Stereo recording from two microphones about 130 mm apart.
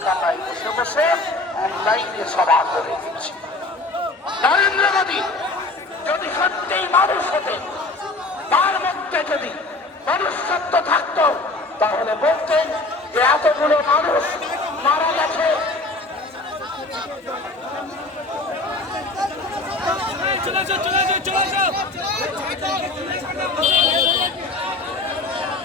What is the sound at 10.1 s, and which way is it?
Speech, 10° left (ahead or behind).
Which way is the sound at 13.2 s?
15° left (ahead or behind).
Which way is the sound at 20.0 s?
55° right (ahead or behind).